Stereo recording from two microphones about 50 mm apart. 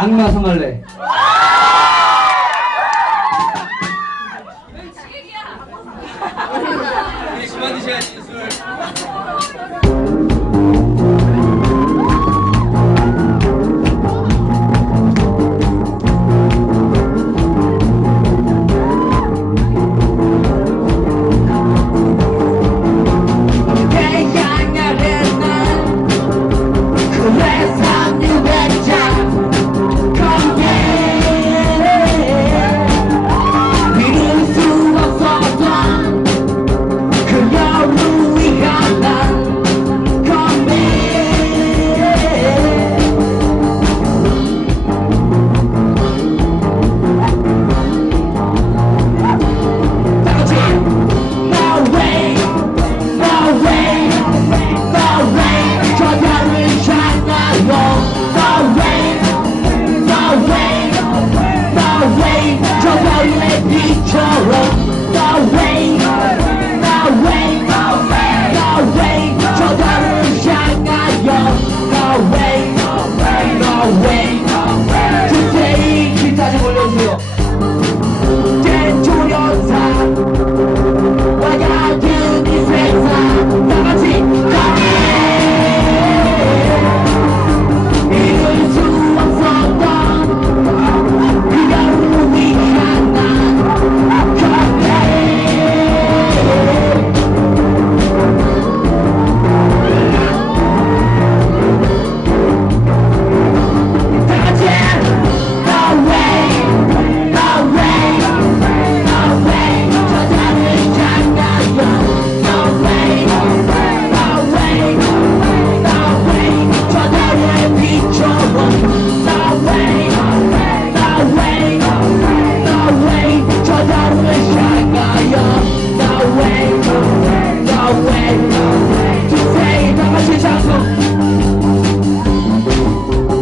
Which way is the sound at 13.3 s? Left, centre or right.
Centre.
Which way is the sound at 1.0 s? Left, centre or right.
Right.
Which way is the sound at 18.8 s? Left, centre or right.
Centre.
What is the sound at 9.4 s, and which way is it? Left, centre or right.
Music, centre.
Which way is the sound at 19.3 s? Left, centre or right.
Left.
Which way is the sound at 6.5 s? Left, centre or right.
Left.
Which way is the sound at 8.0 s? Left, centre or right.
Left.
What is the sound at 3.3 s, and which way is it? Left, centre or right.
Music, centre.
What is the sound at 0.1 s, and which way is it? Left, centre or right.
Speech, left.